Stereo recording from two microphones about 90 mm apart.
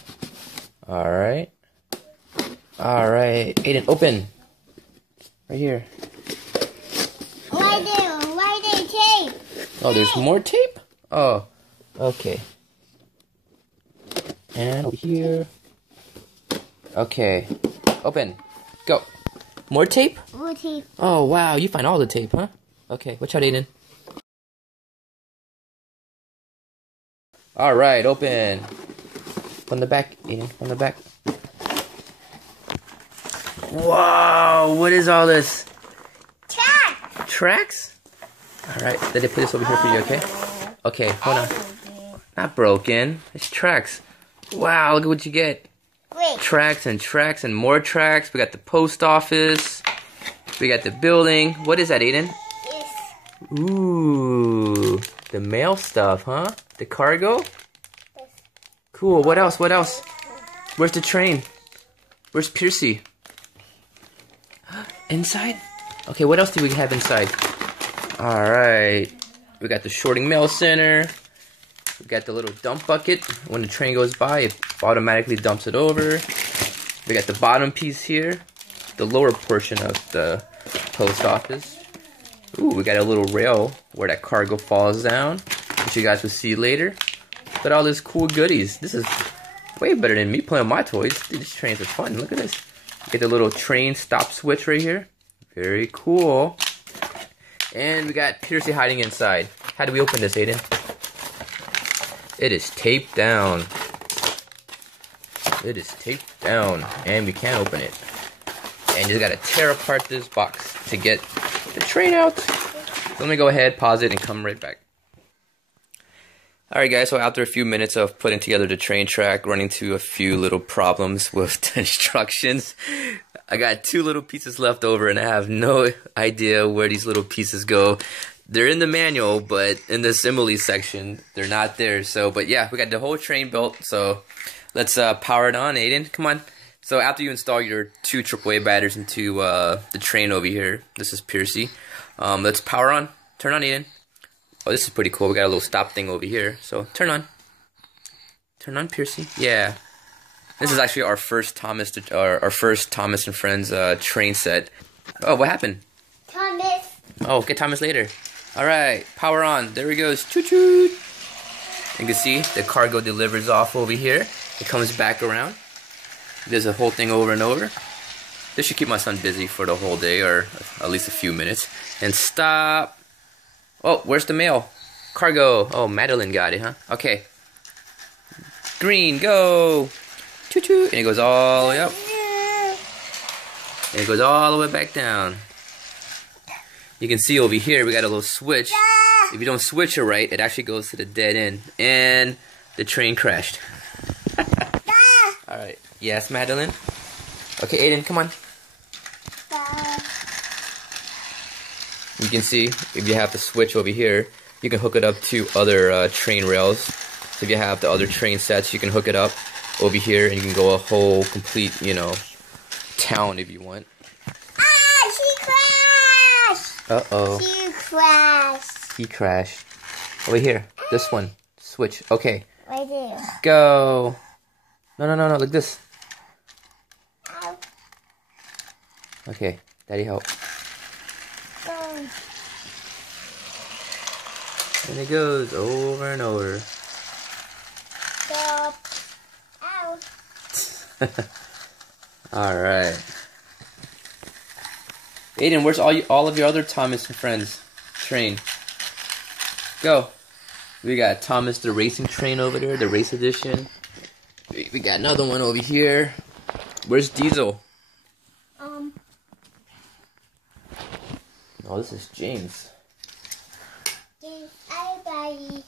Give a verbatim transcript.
Alright. Alright. Aiden, open. Right here. Why there? Why there tape? Oh, there's more tape? Oh, okay. And over here. Okay. Open. Go. More tape? More tape. Oh, wow. You find all the tape, huh? Okay. Watch out, Aiden. Alright, open. From the back, Aiden. From the back. Wow. What is all this? Tracks. Tracks? Alright. Let me put this over here for you, okay? Okay, hold on. Not broken. It's tracks. Wow, look at what you get. Wait. Tracks and tracks and more tracks. We got the post office. We got the building. What is that, Aiden? Yes. Ooh, the mail stuff, huh? The cargo? Yes. Cool. What else? What else? Where's the train? Where's Piercy? Inside? Okay, what else do we have inside? Alright. We got the Shorting Mail Center. We got the little dump bucket. When the train goes by, it automatically dumps it over. We got the bottom piece here. The lower portion of the post office. Ooh, we got a little rail where that cargo falls down, which you guys will see later. But all these cool goodies. This is way better than me playing with my toys. Dude, these trains are fun. Look at this. Get the little train stop switch right here. Very cool. And we got Piercy hiding inside. How do we open this, Aiden? It is taped down. It is taped down. And we can't open it. And you just gotta tear apart this box to get the train out. So let me go ahead, pause it, and come right back. Alright guys, so after a few minutes of putting together the train track, running into a few little problems with the instructions, I got two little pieces left over and I have no idea where these little pieces go. They're in the manual, but in the assembly section, they're not there. So, but yeah, we got the whole train built, so let's uh, power it on, Aiden. Come on. So after you install your two triple A batteries into uh, the train over here, this is Piercy. Um, let's power on. Turn on, Aiden. Oh, this is pretty cool. We got a little stop thing over here. So turn on. Turn on, Piercy. Yeah. This is actually our first Thomas, our, our first Thomas and Friends uh, train set. Oh, what happened? Thomas. Oh, get Thomas later. All right, power on. There he goes. Choo choo. You can see the cargo delivers off over here. It comes back around. Does the whole thing over and over. This should keep my son busy for the whole day, or at least a few minutes. And stop. Oh, where's the mail? Cargo. Oh, Madeline got it, huh? Okay. Green, go. Choo choo. And it goes all the way up. And it goes all the way back down. You can see over here we got a little switch. If you don't switch it right, it actually goes to the dead end. And the train crashed. Alright. Yes, Madeline? Okay, Aiden, come on. You can see, if you have the switch over here, you can hook it up to other uh, train rails. So if you have the other train sets, you can hook it up over here and you can go a whole complete, you know, town if you want. Ah, she crashed! Uh-oh. She crashed. He crashed. Over here, this one. Switch. Okay. Right there. Go. No, no, no, no, like this. Ow. Okay, Daddy help. Go. And it goes over and over. Stop. Ow. Alright. Aiden, where's all you, all of your other Thomas and Friends train? Go. We got Thomas the Racing Train over there, the race edition. We got another one over here. Where's Diesel? Um. Oh, this is James. James, everybody.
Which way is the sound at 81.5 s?
40° left (ahead or behind).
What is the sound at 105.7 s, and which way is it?
Speech, 35° left (ahead or behind).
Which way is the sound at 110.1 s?
10° left (ahead or behind).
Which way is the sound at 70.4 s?
60° left (ahead or behind).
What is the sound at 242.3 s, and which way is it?
Speech, 45° right (ahead or behind).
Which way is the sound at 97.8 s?
30° left (ahead or behind).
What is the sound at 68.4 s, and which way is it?
Speech, 20° left (ahead or behind).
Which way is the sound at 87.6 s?
40° left (ahead or behind).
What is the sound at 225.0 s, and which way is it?
Speech, 20° right (ahead or behind).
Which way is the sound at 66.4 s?
60° left (ahead or behind).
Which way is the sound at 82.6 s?
20° left (ahead or behind).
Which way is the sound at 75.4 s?
55° left (ahead or behind).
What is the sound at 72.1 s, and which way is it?
Speech, 40° left (ahead or behind).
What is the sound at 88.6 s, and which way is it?
Speech, 40° left (ahead or behind).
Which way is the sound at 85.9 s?
30° left (ahead or behind).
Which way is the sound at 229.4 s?
15° right (ahead or behind).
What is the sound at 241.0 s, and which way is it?
Speech, 45° right (ahead or behind).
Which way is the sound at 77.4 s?
20° left (ahead or behind).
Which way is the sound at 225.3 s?
5° right (ahead or behind).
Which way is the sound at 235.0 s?
20° right (ahead or behind).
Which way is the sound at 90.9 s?
30° left (ahead or behind).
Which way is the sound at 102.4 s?
10° left (ahead or behind).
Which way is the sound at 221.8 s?
15° right (ahead or behind).